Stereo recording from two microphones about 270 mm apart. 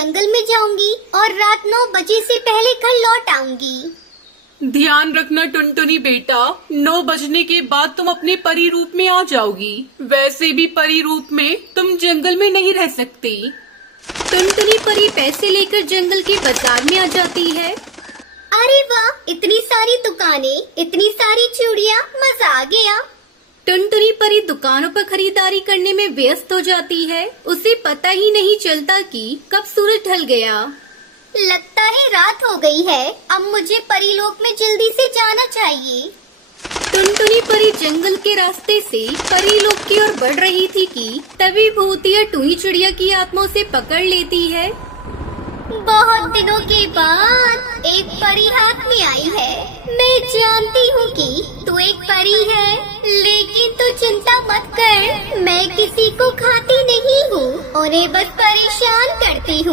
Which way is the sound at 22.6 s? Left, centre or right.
Right.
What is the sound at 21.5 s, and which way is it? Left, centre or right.
A child's voice, right.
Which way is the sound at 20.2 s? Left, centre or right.
Right.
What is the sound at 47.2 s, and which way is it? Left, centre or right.
Speech, right.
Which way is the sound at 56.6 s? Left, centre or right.
Left.